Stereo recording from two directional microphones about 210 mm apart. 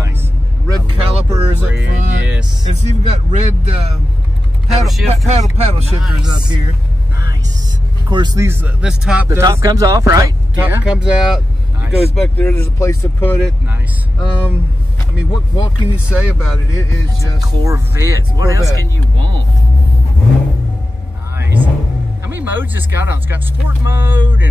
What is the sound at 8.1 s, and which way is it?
Speech, 20° right (ahead or behind).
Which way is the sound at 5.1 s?
30° right (ahead or behind).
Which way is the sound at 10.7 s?
5° right (ahead or behind).